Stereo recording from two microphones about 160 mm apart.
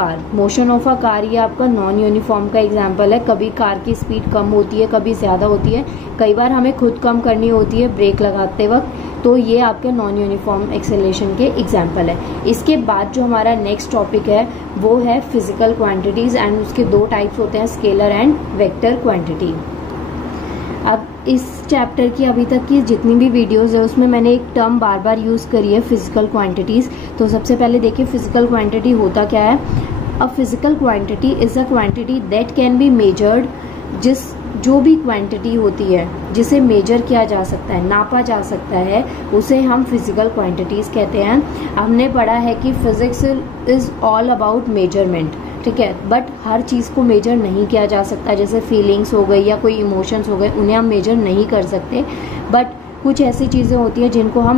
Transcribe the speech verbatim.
Car, motion of a car ये आपका non uniform का एग्जाम्पल है। कभी कार की स्पीड कम होती है, कभी ज़्यादा होती है, कई बार हमें खुद कम करनी होती है ब्रेक लगाते वक्त, तो ये आपके नॉन यूनिफॉर्म एक्सेलरेशन के एग्जाम्पल है। इसके बाद जो हमारा नेक्स्ट टॉपिक है वो है फिजिकल क्वांटिटीज़, एंड उसके दो टाइप्स होते हैं, स्केलर एंड वेक्टर क्वांटिटी। अब इस चैप्टर की अभी तक की जितनी भी वीडियोस है उसमें मैंने एक टर्म बार बार यूज़ करी है, फिजिकल क्वांटिटीज़। तो सबसे पहले देखिए फिजिकल क्वांटिटी होता क्या है। A physical quantity is a quantity that can be measured, जिस जो भी क्वांटिटी होती है जिसे मेजर किया जा सकता है, नापा जा सकता है, उसे हम फिजिकल क्वांटिटीज़ कहते हैं। हमने पढ़ा है कि physics is all about measurement, ठीक है, बट हर चीज़ को मेजर नहीं किया जा सकता। जैसे फीलिंग्स हो गई या कोई इमोशंस हो गए, उन्हें हम मेजर नहीं कर सकते, बट कुछ ऐसी चीज़ें होती हैं जिनको हम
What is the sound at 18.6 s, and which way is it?
A woman's voice, 45° left (ahead or behind).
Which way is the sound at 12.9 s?
45° left (ahead or behind).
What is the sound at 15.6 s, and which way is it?
A woman's voice, 50° left (ahead or behind).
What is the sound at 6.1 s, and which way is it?
A woman's voice, 45° left (ahead or behind).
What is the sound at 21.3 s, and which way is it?
A woman's voice, 60° left (ahead or behind).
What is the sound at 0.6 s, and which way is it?
A woman's voice, 45° left (ahead or behind).